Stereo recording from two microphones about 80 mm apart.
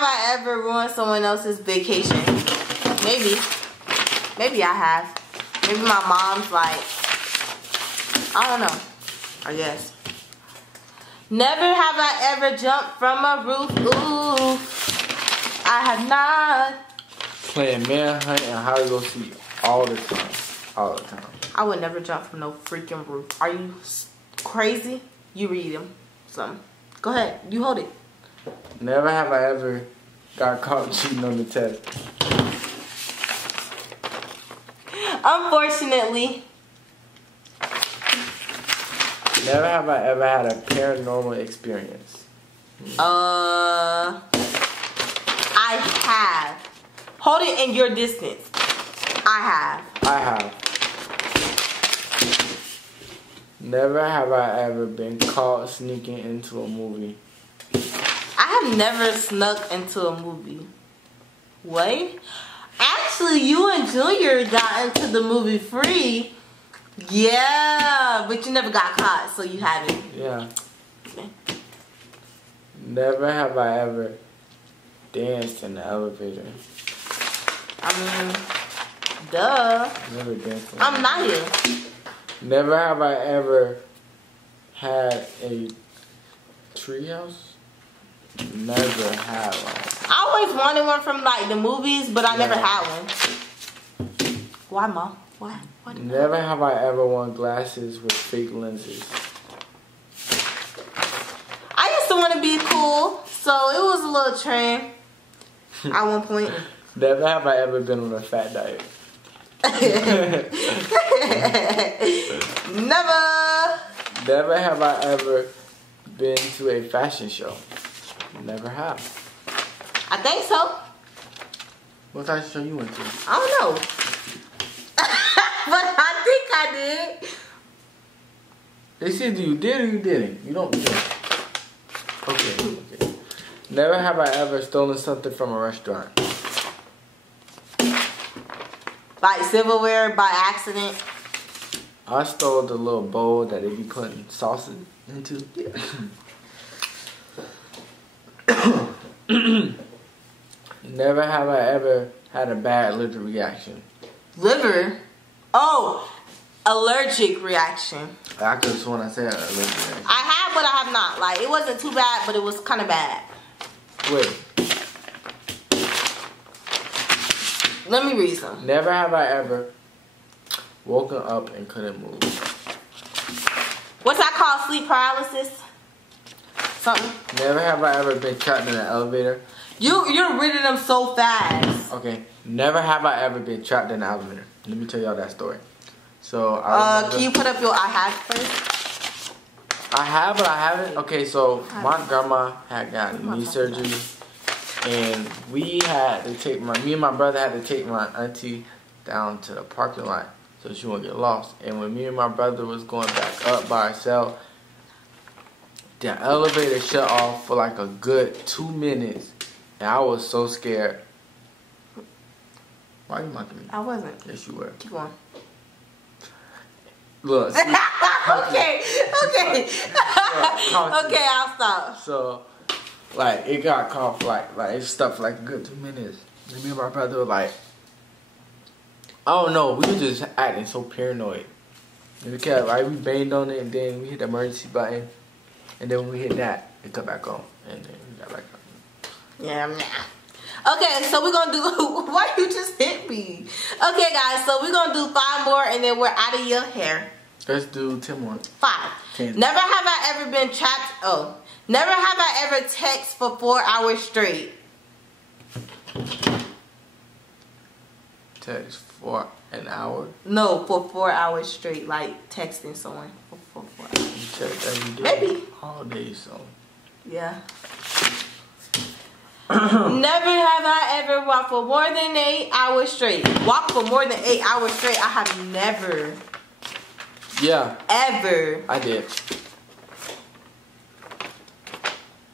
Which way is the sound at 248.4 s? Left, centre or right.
Centre.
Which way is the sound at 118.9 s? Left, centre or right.
Centre.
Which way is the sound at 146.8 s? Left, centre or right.
Centre.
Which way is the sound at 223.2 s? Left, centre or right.
Centre.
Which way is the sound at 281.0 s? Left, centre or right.
Centre.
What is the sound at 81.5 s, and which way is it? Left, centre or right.
Speech, left.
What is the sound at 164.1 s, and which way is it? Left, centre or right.
Speech, centre.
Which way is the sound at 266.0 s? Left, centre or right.
Centre.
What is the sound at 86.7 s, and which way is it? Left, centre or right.
Speech, centre.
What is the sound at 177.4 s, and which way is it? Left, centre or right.
Speech, centre.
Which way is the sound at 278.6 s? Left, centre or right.
Right.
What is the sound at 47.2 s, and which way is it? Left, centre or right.
A woman's voice, centre.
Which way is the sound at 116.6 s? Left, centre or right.
Centre.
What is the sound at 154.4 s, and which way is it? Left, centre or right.
A woman's voice, centre.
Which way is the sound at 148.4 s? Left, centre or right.
Centre.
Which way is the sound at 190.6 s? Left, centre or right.
Centre.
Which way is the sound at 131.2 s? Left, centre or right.
Centre.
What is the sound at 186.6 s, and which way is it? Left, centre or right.
Speech, centre.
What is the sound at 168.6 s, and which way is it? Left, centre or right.
Speech, centre.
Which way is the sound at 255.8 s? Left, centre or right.
Left.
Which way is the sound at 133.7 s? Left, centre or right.
Centre.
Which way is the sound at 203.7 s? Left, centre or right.
Centre.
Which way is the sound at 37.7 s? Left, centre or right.
Left.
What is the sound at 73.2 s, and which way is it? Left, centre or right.
Speech, centre.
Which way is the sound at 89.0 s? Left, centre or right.
Centre.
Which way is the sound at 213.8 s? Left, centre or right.
Centre.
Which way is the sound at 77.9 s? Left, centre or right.
Centre.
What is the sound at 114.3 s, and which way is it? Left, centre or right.
Speech, centre.